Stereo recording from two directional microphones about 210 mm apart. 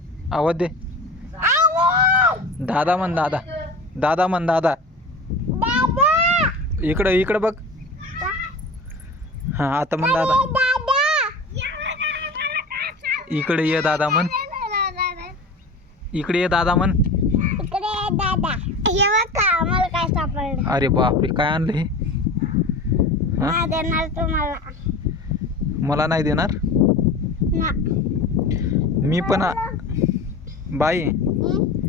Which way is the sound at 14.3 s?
45° right (ahead or behind).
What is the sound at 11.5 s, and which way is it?
Children playing, 55° right (ahead or behind).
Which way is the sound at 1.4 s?
15° right (ahead or behind).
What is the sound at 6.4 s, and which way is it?
A child's voice, 10° right (ahead or behind).